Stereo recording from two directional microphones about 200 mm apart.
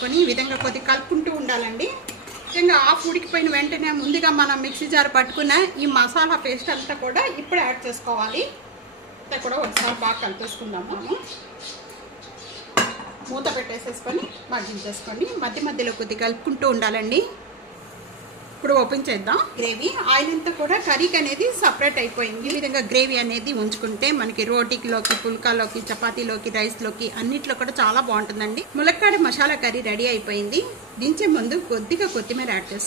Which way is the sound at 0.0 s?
55° right (ahead or behind).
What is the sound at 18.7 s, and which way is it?
Speech, 55° right (ahead or behind).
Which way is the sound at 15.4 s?
40° right (ahead or behind).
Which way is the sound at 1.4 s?
35° right (ahead or behind).